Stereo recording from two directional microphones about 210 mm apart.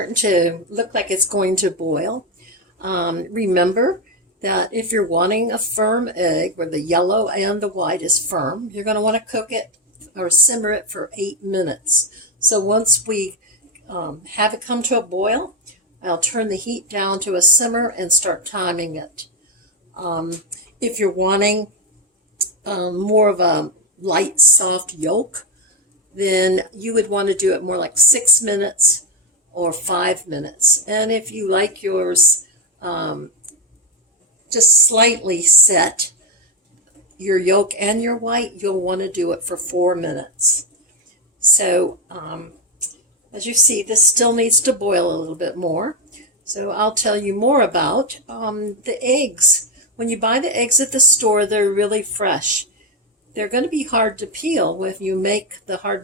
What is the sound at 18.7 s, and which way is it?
Speech, 40° right (ahead or behind).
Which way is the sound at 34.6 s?
50° right (ahead or behind).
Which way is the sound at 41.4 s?
40° right (ahead or behind).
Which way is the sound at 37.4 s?
40° right (ahead or behind).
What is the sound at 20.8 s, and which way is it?
Speech, 50° right (ahead or behind).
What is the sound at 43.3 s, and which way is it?
Speech, 40° right (ahead or behind).